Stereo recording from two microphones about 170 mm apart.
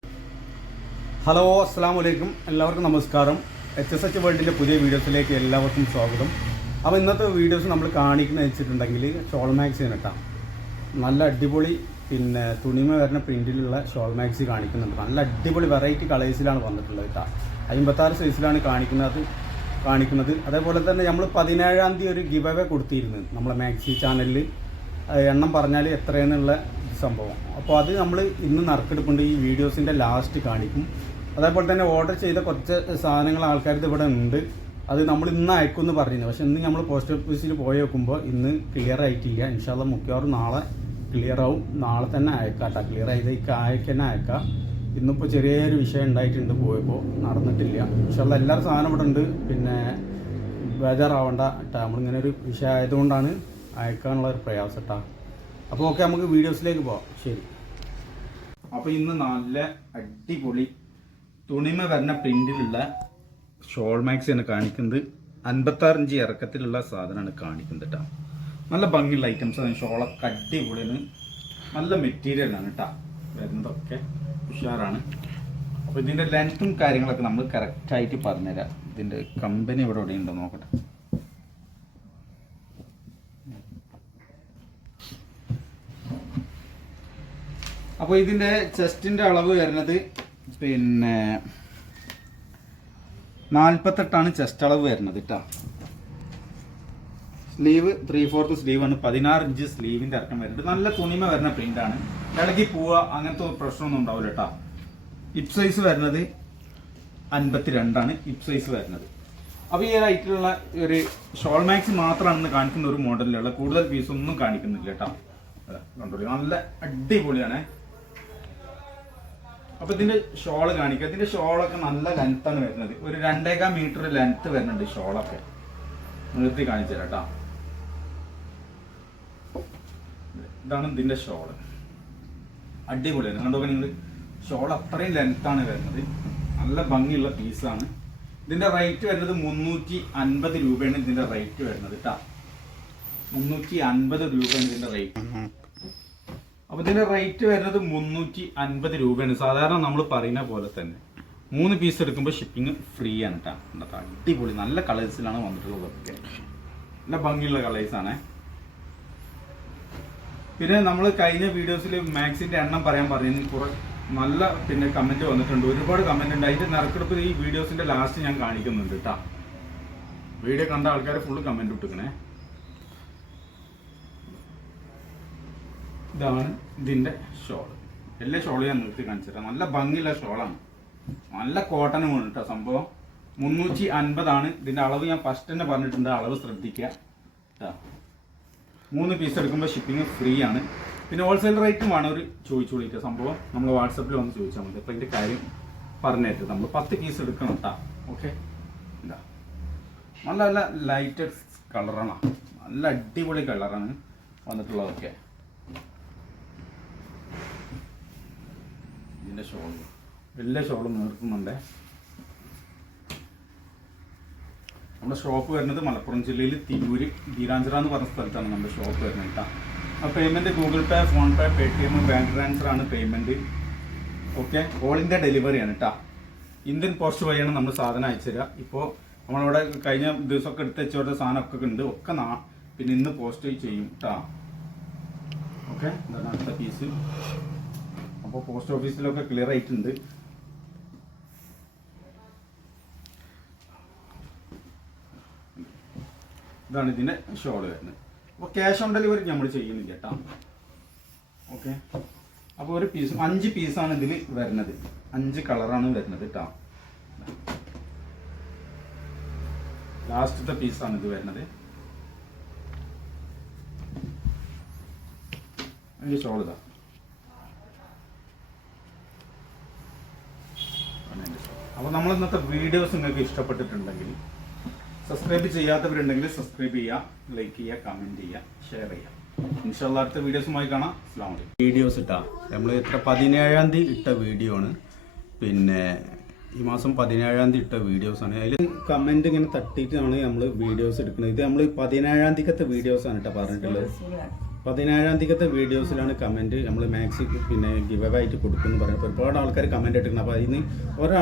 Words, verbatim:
Hello, അസ്സാം വലൈക്കും. എല്ലാവർക്കും നമസ്കാരം. എച്ച് എസ് എച്ച് വേൾഡിൻ്റെ പുതിയ വീഡിയോസിലേക്ക് എല്ലാവർക്കും സ്വാഗതം. അപ്പോൾ ഇന്നത്തെ വീഡിയോസ് നമ്മൾ കാണിക്കുന്നത് വെച്ചിട്ടുണ്ടെങ്കിൽ ഷോൾ മാക്സി കേട്ടോ. നല്ല അടിപൊളി പിന്നെ തുണിമ വരുന്ന പ്രിൻറ്റിലുള്ള ഷോൾ മാക്സി കാണിക്കുന്നുണ്ട്. നല്ല അടിപൊളി വെറൈറ്റി കളേഴ്സിലാണ് വന്നിട്ടുള്ളത് കേട്ടോ. അമ്പത്താറ് സൈസിലാണ് കാണിക്കുന്നത് കാണിക്കുന്നത് അതേപോലെ തന്നെ നമ്മൾ പതിനേഴാം തീയതി ഒരു ഗിവ് അവേ കൊടുത്തിരുന്നു നമ്മളെ മാക്സി ചാനലിൽ. എണ്ണം പറഞ്ഞാൽ എത്രയെന്നുള്ള സംഭവം. അപ്പോൾ അത് നമ്മൾ ഇന്ന് നറുക്കെടുപ്പുണ്ട്. ഈ വീഡിയോസിൻ്റെ ലാസ്റ്റ് കാണിക്കും. അതേപോലെ തന്നെ ഓർഡർ ചെയ്ത കുറച്ച് സാധനങ്ങൾ ആൾക്കാർക്ക് ഇവിടെ ഉണ്ട്. അത് നമ്മൾ ഇന്ന് അയക്കുമെന്ന് പറഞ്ഞിരുന്നു. പക്ഷേ ഇന്ന് നമ്മൾ പോസ്റ്റ് ഓഫീസിൽ പോയി നോക്കുമ്പോൾ ഇന്ന് ക്ലിയർ ആയിട്ടില്ല. ഇൻഷാല്ലാ മിക്കവാറും നാളെ ക്ലിയർ ആവും. നാളെ തന്നെ അയക്കാട്ടോ. ക്ലിയർ ആയത് ഈ കായ്ക്ക് തന്നെ അയക്കാം. ഇന്നിപ്പോൾ ചെറിയൊരു വിഷയം ഉണ്ടായിട്ടുണ്ട്, പോയപ്പോൾ നടന്നിട്ടില്ല. ഇൻഷാല്ലാ എല്ലാവരും സാധനം ഇവിടെ ഉണ്ട്. പിന്നെ ബേജാറാവണ്ട കേട്ടോ. നമ്മളിങ്ങനെ ഒരു വിഷയം ആയതുകൊണ്ടാണ് അയക്കാനുള്ള ഒരു പ്രയാസം കേട്ടോ. അപ്പോൾ ഓക്കെ, നമുക്ക് വീഡിയോസിലേക്ക് പോവാം. ശരി. അപ്പോൾ ഇന്ന് നല്ല അടിപൊളി തുണിമ വരുന്ന പ്രിന്റിലുള്ള ഷോൾ മാക്സിയാണ് കാണിക്കുന്നത്. അൻപത്താറ് ഇഞ്ച് ഇറക്കത്തിലുള്ള സാധനമാണ് കാണിക്കുന്നത് കേട്ടോ. നല്ല ഭംഗിയുള്ള ഐറ്റംസാണ്. ഷോളൊക്കെ അടിപൊളിയാണ്. നല്ല മെറ്റീരിയലാണ് കേട്ടോ. വരുന്നതൊക്കെ ഉഷാറാണ്. അപ്പോൾ ഇതിൻ്റെ ലെങ്ത്തും കാര്യങ്ങളൊക്കെ നമ്മൾ കറക്റ്റായിട്ട് പറഞ്ഞുതരാം. ഇതിൻ്റെ കമ്പനി ഇവിടെ എവിടെ ഉണ്ടോ നോക്കട്ടെ. അപ്പോൾ ഇതിൻ്റെ ചെസ്റ്റിൻ്റെ അളവ് വരുന്നത് പിന്നെ നാൽപ്പത്തെട്ടാണ് ചെസ്റ്റ് അളവ് വരുന്നത് കേട്ടോ. Sleeve three fourth സ്ലീവാണ്. പതിനാറ് ഇഞ്ച് സ്ലീവിൻ്റെ ഇറക്കം വരുന്നുണ്ട്. നല്ല തുണിമ വരുന്ന പ്രിൻ്റാണ്. ഇടയ്ക്ക് പോവുക അങ്ങനത്തെ പ്രശ്നമൊന്നും ഉണ്ടാവില്ല കേട്ടോ. ഹിപ്പ് സൈസ് വരുന്നത് അൻപത്തി രണ്ടാണ് ഹിപ്പ് സൈസ് വരുന്നത്. അപ്പോൾ ഈ റൈറ്റിലുള്ള ഒരു ഷോൾ മാക്സി മാത്രമാണെന്ന് കാണിക്കുന്ന ഒരു മോഡലിലുള്ള കൂടുതൽ പീസൊന്നും കാണിക്കുന്നില്ല കേട്ടോ. കണ്ടോളൂ, നല്ല അടിപൊളിയാണ്. അപ്പോൾ ഇതിൻ്റെ ഷോള് കാണിക്കുക. ഇതിൻ്റെ ഷോളൊക്കെ നല്ല ലെങ്ത്താണ് വരുന്നത്. ഒരു രണ്ടേകാൽ മീറ്റർ ലെങ്ത്ത് വരുന്നുണ്ട് ഷോളൊക്കെ. നിർത്തി കാണിച്ചു തരാം കേട്ടോ. ഇതാണ് ഇതിൻ്റെ ഷോള്. അടിപൊളിയാണ്. കണ്ടോ നിങ്ങൾ, ഷോൾ അത്രയും ലെങ്ത്താണ് വരുന്നത്. നല്ല ഭംഗിയുള്ള പീസാണ്. ഇതിൻ്റെ റേറ്റ് വരുന്നത് മുന്നൂറ്റി അൻപത് രൂപയാണ് ഇതിൻ്റെ റേറ്റ് വരുന്നത് കേട്ടോ. മുന്നൂറ്റി അൻപത് രൂപയാണ് ഇതിൻ്റെ റേറ്റ്. അപ്പോൾ ഇതിൻ്റെ റേറ്റ് വരുന്നത് മുന്നൂറ്റി അൻപത് രൂപയാണ്. സാധാരണ നമ്മൾ പറയുന്ന പോലെ തന്നെ മൂന്ന് പീസ് എടുക്കുമ്പോൾ ഷിപ്പിംഗ് ഫ്രീ ആണ് കേട്ടോ. അടിപൊളി നല്ല കളേഴ്സിലാണ് വന്നിട്ടുള്ളതൊക്കെ. നല്ല ഭംഗിയുള്ള കളേഴ്സാണ്. പിന്നെ നമ്മൾ കഴിഞ്ഞ വീഡിയോസിൽ മാക്സിൻ്റെ എണ്ണം പറയാൻ പറഞ്ഞു, കുറേ നല്ല പിന്നെ കമൻറ്റ് വന്നിട്ടുണ്ട്, ഒരുപാട് കമൻറ്റ് ഉണ്ട്. അതിൻ്റെ നറുക്കെടുപ്പ് ഈ വീഡിയോസിൻ്റെ ലാസ്റ്റ് ഞാൻ കാണിക്കുന്നുണ്ട് കേട്ടോ. വീഡിയോ കണ്ട ആൾക്കാരെ ഫുള്ള് കമൻറ്റ് ഇട്ടിക്കണേ. ഇതാണ് ഇതിൻ്റെ ഷോൾ. എല്ലാ ഷോളും ഞാൻ നിർത്തി കാണിച്ചിട്ടാണ്. നല്ല ഭംഗിയുള്ള ഷോളാണ്, നല്ല കോട്ടനും വേണം കേട്ടോ സംഭവം. മുന്നൂറ്റി അൻപതാണ് ഇതിൻ്റെ അളവ്. ഞാൻ ഫസ്റ്റ് തന്നെ പറഞ്ഞിട്ടുണ്ട്, അളവ് ശ്രദ്ധിക്കുക കേട്ടോ. മൂന്ന് പീസ് എടുക്കുമ്പോൾ ഷിപ്പിംഗ് ഫ്രീ ആണ്. പിന്നെ ഹോൾസെയിൽ റേറ്റും വേണം ഒരു ചോദിച്ചോളിക്കുക സംഭവം. നമ്മൾ വാട്സപ്പിൽ വന്ന് ചോദിച്ചാൽ മതി. അപ്പോൾ ഇതിൻ്റെ കാര്യം പറഞ്ഞിട്ട് നമ്മൾ പത്ത് പീസ് എടുക്കണം കേട്ടോ. ഓക്കെ, എന്താ നല്ല നല്ല ലൈറ്റ് കളറാണ്, നല്ല അടിപൊളി കളറാണ് വന്നിട്ടുള്ളതൊക്കെ. ഇതിൻ്റെ ഷോൾ എല്ലാ ഷോളും നിർത്തുന്നുണ്ട്. നമ്മുടെ ഷോപ്പ് വരുന്നത് മലപ്പുറം ജില്ലയിൽ തിരൂര് ബീരാഞ്ചിറ എന്ന് പറഞ്ഞ സ്ഥലത്താണ് നമ്മുടെ ഷോപ്പ് വരുന്നത് കേട്ടോ. ആ പേയ്മെൻറ്റ് ഗൂഗിൾ പേ, ഫോൺ പേ, pay T M, bank transfer ആണ് പേയ്മെൻറ്റ്. ഓക്കെ, ഓൾ ഇന്ത്യ ഡെലിവറിയാണ് കേട്ടോ. ഇന്ത്യൻ പോസ്റ്റ് വഴിയാണ് നമ്മൾ സാധനം അയച്ചു തരിക. ഇപ്പോൾ നമ്മളിവിടെ കഴിഞ്ഞ ദിവസമൊക്കെ എടുത്ത് വെച്ചവരുടെ സാധനമൊക്കെ ഉണ്ട്, ഒക്കെ നാ പിന്നെ ഇന്ന് പോസ്റ്റ് ചെയ്യും കേട്ടോ. ഓക്കെ, എന്താണ് അടുത്ത പീസ്. അപ്പോൾ പോസ്റ്റ് ഓഫീസിലൊക്കെ ക്ലിയർ ആയിട്ടുണ്ട്. ഇതാണ് ഇതിൻ്റെ ഷോൾ വരുന്നത്. അപ്പോൾ ക്യാഷ് ഓൺ ഡെലിവറി നമ്മൾ ചെയ്യുന്നില്ല കേട്ടോ. ഓക്കെ, അപ്പോൾ ഒരു പീസ് അഞ്ച് പീസാണ് ഇതിൽ വരുന്നത്, അഞ്ച് കളറാണ് വരുന്നത് കേട്ടോ. ലാസ്റ്റത്തെ പീസാണ് ഇത് വരുന്നത്. അതിൻ്റെ ഷോൾ ഇതാ. അപ്പോൾ നമ്മൾ ഇന്നത്തെ വീഡിയോസ് നിങ്ങൾക്ക് ഇഷ്ടപ്പെട്ടിട്ടുണ്ടെങ്കിൽ, സബ്സ്ക്രൈബ് ചെയ്യാത്തവരുണ്ടെങ്കിൽ സബ്സ്ക്രൈബ് ചെയ്യുക, ലൈക്ക് ചെയ്യുക, കമൻറ്റ് ചെയ്യുക, ഷെയർ ചെയ്യുക. ഇൻഷാല്ലാ അടുത്ത വീഡിയോസുമായി കാണാം. അസ്സലാമു അലൈക്കും. വീഡിയോസ് ഇട്ടാ നമ്മൾ ഇത്ര പതിനേഴാം തീയതി ഇട്ട വീഡിയോ ആണ്. പിന്നെ ഈ മാസം പതിനേഴാം തീയതി ഇട്ട വീഡിയോസാണ്. അതിൽ കമൻറ്റ് ഇങ്ങനെ തട്ടിയിട്ടാണ് നമ്മൾ വീഡിയോസ് എടുക്കുന്നത്. ഇത് നമ്മൾ പതിനേഴാം തീയതിക്കത്തെ വീഡിയോസാണ് കേട്ടോ പറഞ്ഞിട്ടുള്ളത്. പതിനേഴാം തീയതിക്കത്തെ വീഡിയോസിലാണ് കമൻറ്റ് നമ്മൾ മാക്സി പിന്നെ ഗിവ് അവേ ആയിട്ട് കൊടുക്കുമെന്ന് പറഞ്ഞപ്പോൾ ഒരുപാട് ആൾക്കാർ കമൻറ്റ് ഇട്ടിരുന്നത്. അപ്പോൾ അതിന് ഒരാൾ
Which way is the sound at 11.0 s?
15° left (ahead or behind).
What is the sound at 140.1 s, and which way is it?
A man's voice, 10° left (ahead or behind).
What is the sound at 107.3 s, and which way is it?
Speech, 20° left (ahead or behind).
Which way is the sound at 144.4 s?
Centre (ahead or behind).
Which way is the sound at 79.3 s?
10° left (ahead or behind).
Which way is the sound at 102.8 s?
15° left (ahead or behind).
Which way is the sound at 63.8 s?
Centre (ahead or behind).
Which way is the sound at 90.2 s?
15° left (ahead or behind).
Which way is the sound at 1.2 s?
15° left (ahead or behind).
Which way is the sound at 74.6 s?
5° left (ahead or behind).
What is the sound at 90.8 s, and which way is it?
A man's voice, 5° left (ahead or behind).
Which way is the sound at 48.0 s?
20° left (ahead or behind).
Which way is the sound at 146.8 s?
5° left (ahead or behind).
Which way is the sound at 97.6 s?
50° left (ahead or behind).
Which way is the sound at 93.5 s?
15° left (ahead or behind).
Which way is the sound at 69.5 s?
15° left (ahead or behind).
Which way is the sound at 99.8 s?
15° left (ahead or behind).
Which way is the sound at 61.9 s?
10° left (ahead or behind).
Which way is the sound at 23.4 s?
15° left (ahead or behind).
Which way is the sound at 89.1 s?
25° left (ahead or behind).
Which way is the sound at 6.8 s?
15° left (ahead or behind).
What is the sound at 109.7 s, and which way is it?
Speech, 5° right (ahead or behind).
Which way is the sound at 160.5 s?
15° left (ahead or behind).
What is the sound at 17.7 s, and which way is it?
A man's voice, 15° left (ahead or behind).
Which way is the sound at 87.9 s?
Centre (ahead or behind).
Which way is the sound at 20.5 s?
15° left (ahead or behind).